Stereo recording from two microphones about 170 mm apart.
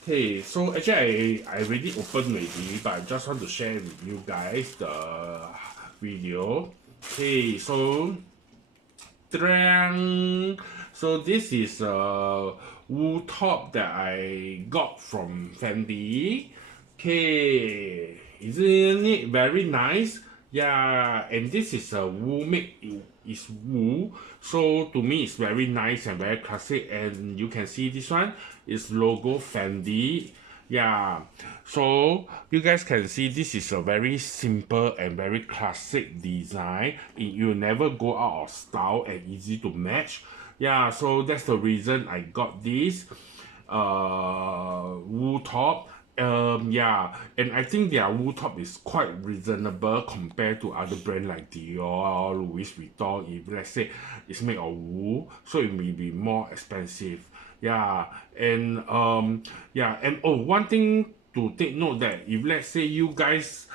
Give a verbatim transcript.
Okay, so actually I, I already opened already, but I just want to share with you guys the video. Okay, so so this is a wool top that I got from Fendi. Okay, isn't it very nice? Yeah, and this is a wool make is wool, so to me it's very nice and very classic. And you can see this one is logo Fendi. Yeah, so you guys can see this is a very simple and very classic design. It will never go out of style and easy to match. Yeah, so that's the reason I got this uh wool top. Um yeah, and I think their wool top is quite reasonable compared to other brands like Dior, Louis Vuitton. If let's say it's made of wool, so it may be more expensive. Yeah, and um yeah, and oh, one thing to take note that if let's say you guys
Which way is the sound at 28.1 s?
40° right (ahead or behind).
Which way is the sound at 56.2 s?
45° right (ahead or behind).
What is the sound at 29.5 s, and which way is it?
Speech, 45° right (ahead or behind).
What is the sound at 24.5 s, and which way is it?
Speech, 55° right (ahead or behind).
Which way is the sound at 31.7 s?
55° right (ahead or behind).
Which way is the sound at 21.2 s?
40° right (ahead or behind).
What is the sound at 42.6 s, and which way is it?
Speech, 40° right (ahead or behind).